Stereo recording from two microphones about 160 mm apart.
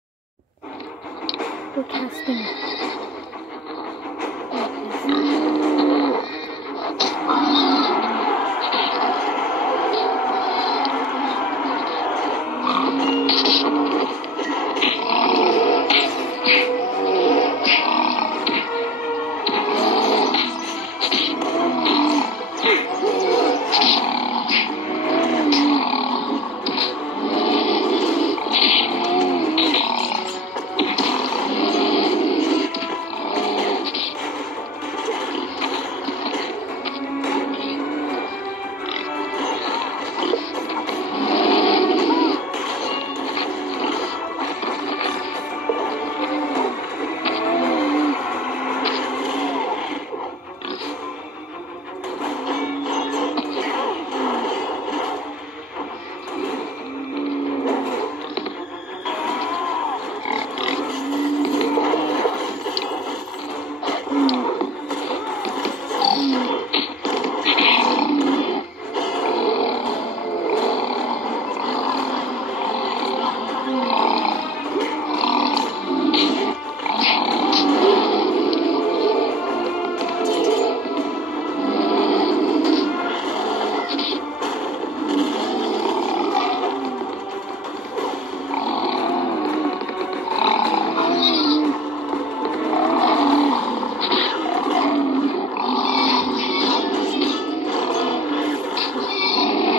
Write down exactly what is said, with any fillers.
We're casting.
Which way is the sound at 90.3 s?
40° left (ahead or behind).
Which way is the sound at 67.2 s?
40° left (ahead or behind).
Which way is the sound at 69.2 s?
35° left (ahead or behind).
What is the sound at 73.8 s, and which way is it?
Roar, 45° left (ahead or behind).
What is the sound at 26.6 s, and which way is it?
Music, 35° left (ahead or behind).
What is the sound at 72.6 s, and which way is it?
Wild animals, 40° left (ahead or behind).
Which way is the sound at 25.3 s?
30° left (ahead or behind).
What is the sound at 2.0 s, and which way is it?
Speech, 35° left (ahead or behind).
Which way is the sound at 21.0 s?
30° left (ahead or behind).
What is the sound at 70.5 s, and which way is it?
Roaring cats, 40° left (ahead or behind).